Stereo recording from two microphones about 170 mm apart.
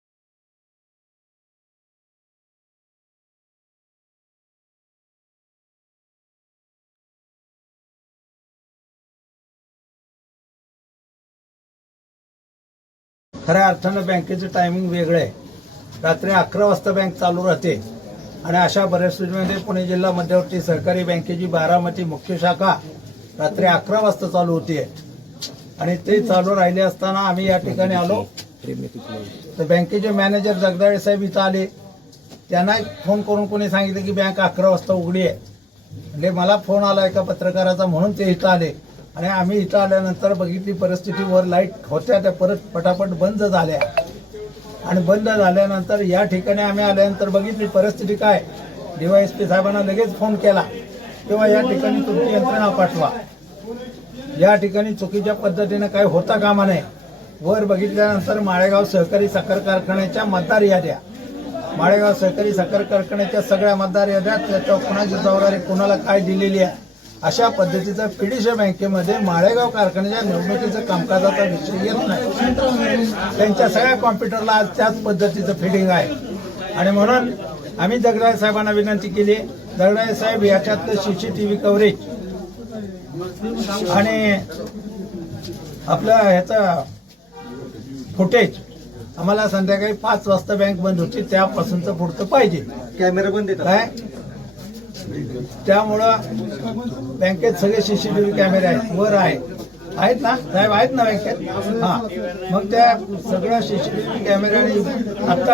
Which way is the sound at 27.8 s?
35° right (ahead or behind).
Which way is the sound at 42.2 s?
20° right (ahead or behind).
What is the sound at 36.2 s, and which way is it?
A man's voice, 20° right (ahead or behind).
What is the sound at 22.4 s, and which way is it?
A man's voice, 15° right (ahead or behind).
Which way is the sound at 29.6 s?
15° right (ahead or behind).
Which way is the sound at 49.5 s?
15° right (ahead or behind).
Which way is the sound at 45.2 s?
15° right (ahead or behind).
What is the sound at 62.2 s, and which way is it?
A man's voice, 15° right (ahead or behind).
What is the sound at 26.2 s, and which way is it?
A man's voice, 15° right (ahead or behind).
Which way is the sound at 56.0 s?
15° right (ahead or behind).